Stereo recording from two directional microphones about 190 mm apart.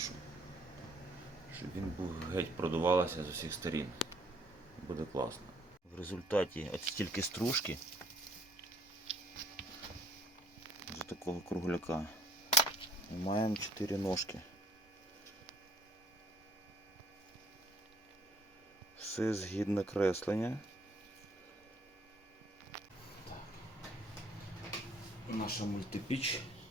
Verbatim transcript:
щоб він був геть продувалося з усіх сторін. Буде класно. В результаті от стільки стружки з такого кругляка і маємо чотири ножки. Все згідно креслення. Так. Наша мультипіч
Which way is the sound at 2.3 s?
15° right (ahead or behind).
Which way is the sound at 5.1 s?
15° right (ahead or behind).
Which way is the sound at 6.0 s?
10° left (ahead or behind).